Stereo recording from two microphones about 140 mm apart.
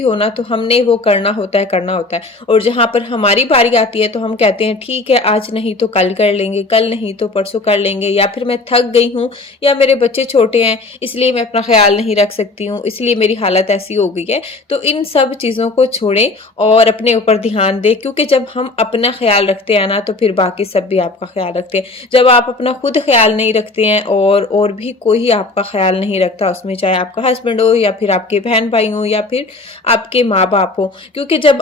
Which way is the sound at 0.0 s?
40° left (ahead or behind).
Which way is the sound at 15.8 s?
45° left (ahead or behind).